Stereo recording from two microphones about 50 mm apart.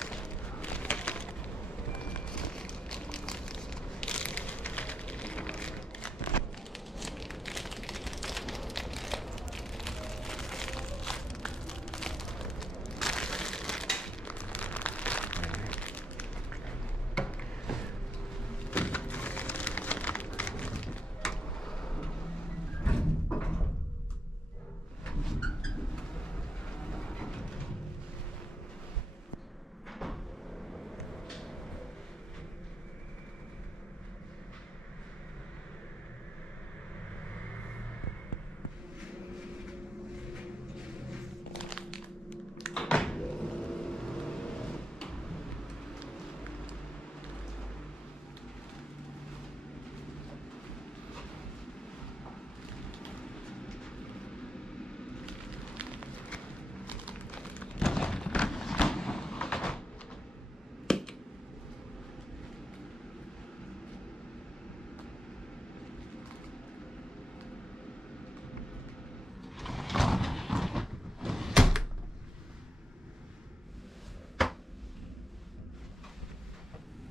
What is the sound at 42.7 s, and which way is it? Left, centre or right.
Vehicle, centre.